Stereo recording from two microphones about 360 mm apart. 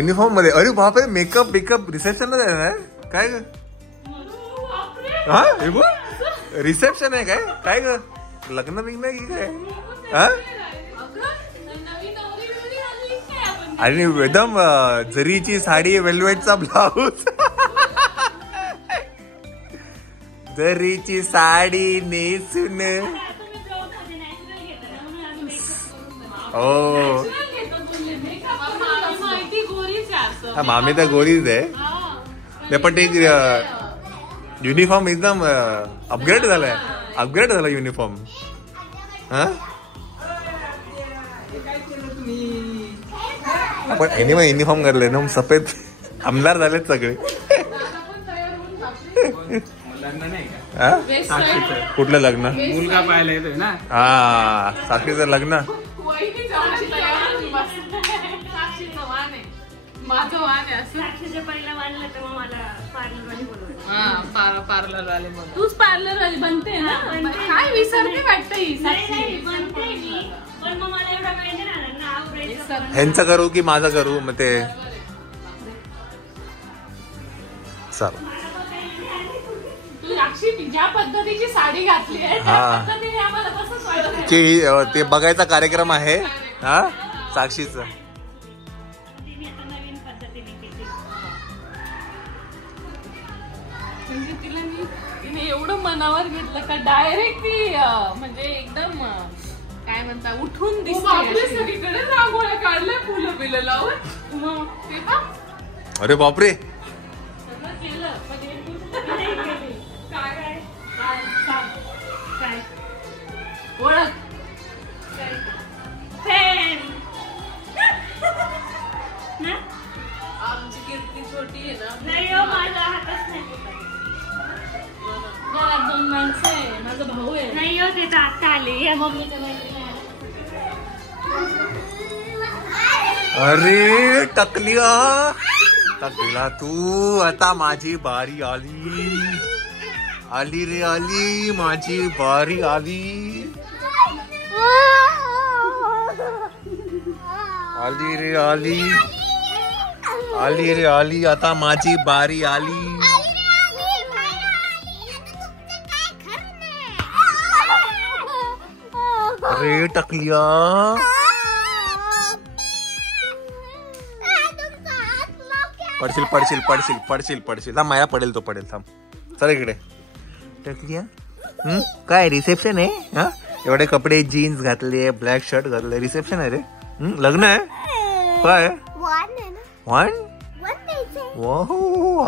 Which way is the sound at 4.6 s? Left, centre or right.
Centre.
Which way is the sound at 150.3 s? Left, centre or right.
Centre.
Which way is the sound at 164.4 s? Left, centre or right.
Centre.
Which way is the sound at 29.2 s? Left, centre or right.
Centre.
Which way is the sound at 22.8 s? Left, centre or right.
Centre.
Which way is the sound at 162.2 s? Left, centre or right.
Centre.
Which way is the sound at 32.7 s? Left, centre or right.
Centre.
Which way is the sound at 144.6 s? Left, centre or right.
Centre.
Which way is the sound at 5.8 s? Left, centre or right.
Centre.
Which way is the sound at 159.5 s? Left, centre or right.
Centre.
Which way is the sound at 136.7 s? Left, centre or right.
Centre.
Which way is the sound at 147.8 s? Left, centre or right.
Centre.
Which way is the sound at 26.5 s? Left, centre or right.
Centre.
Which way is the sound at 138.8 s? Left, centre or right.
Centre.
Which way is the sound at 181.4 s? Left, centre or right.
Centre.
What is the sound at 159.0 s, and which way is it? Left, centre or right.
Music, centre.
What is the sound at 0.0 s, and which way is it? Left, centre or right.
A man's voice, centre.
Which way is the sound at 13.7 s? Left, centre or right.
Centre.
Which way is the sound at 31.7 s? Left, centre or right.
Right.